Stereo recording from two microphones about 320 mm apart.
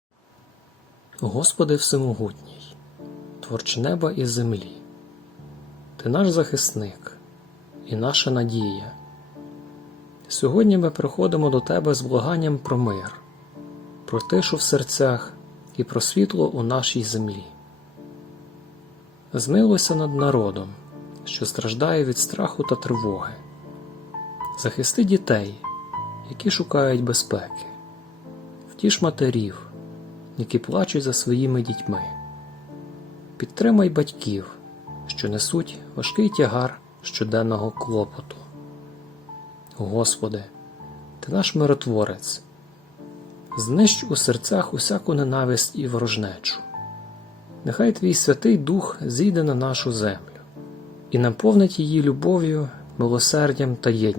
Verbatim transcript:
Господи всемогутній, творче неба і землі, Ти наш захисник і наша надія. Сьогодні ми приходимо до Тебе з благанням про мир, про тишу в серцях і про світло у нашій землі. Змилуйся над народом, що страждає від страху та тривоги. Захисти дітей, які шукають безпеки. Втіш матерів, які плачуть за своїми дітьми. Підтримай батьків, що несуть важкий тягар щоденного клопоту. Господи, Ти наш миротворець. Знищ у серцях усяку ненависть і ворожнечу. Нехай Твій Святий Дух зійде на нашу землю і наповнить її любов'ю, милосердям та єдністю.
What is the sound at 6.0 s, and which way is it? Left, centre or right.
Speech, centre.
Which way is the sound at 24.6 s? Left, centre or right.
Centre.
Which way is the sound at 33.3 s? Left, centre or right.
Centre.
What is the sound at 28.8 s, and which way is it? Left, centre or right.
Speech, centre.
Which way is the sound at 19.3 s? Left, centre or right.
Centre.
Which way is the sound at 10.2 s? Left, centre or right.
Centre.